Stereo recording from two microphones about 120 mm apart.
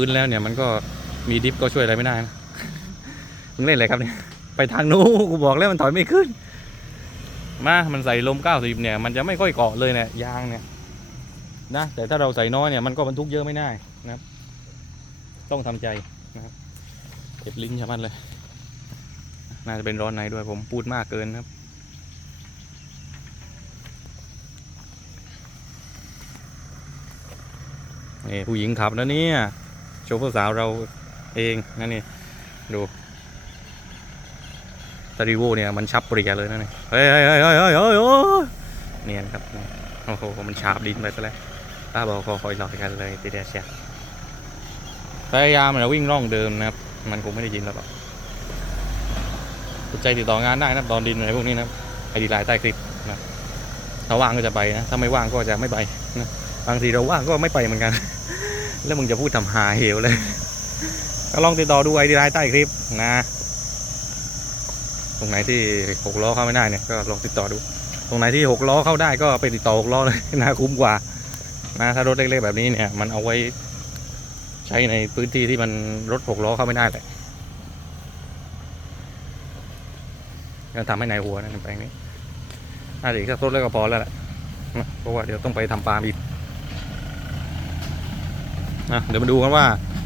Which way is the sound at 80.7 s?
25° right (ahead or behind).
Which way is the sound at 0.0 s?
40° right (ahead or behind).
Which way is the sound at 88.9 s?
35° right (ahead or behind).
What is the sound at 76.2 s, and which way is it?
Speech, 20° right (ahead or behind).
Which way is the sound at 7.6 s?
10° right (ahead or behind).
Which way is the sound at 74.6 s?
40° right (ahead or behind).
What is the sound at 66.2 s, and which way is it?
Speech, 35° right (ahead or behind).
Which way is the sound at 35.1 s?
20° right (ahead or behind).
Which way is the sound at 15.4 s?
90° left.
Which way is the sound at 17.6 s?
50° left (ahead or behind).